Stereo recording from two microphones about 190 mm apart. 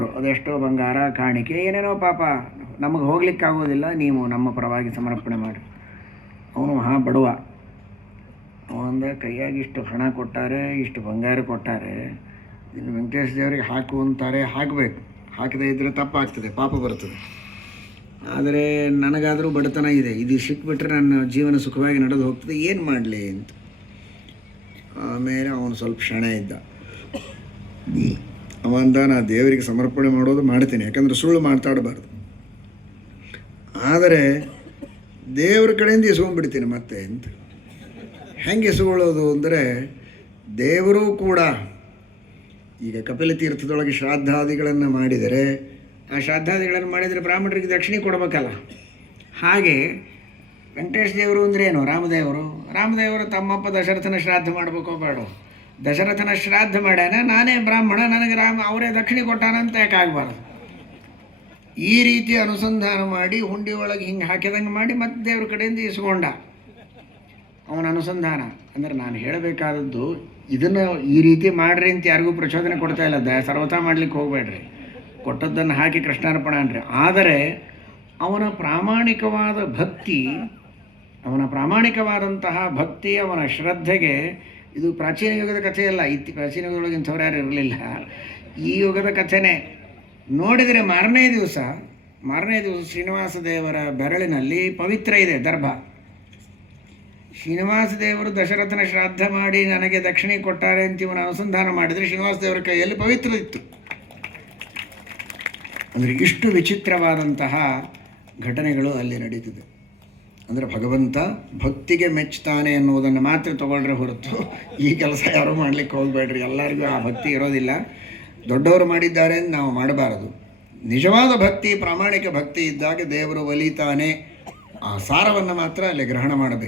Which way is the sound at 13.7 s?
20° right (ahead or behind).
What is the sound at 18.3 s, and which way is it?
A man's voice, 50° right (ahead or behind).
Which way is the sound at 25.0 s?
60° right (ahead or behind).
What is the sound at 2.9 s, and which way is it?
Speech, 20° right (ahead or behind).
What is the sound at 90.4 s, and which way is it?
A man's voice, 50° right (ahead or behind).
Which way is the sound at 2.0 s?
40° right (ahead or behind).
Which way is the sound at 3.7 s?
40° right (ahead or behind).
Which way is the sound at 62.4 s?
30° right (ahead or behind).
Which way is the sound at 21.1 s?
55° right (ahead or behind).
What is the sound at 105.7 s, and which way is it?
A man's voice, 60° right (ahead or behind).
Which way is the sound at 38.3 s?
60° right (ahead or behind).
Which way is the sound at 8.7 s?
20° right (ahead or behind).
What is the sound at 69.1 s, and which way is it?
Speech, 30° right (ahead or behind).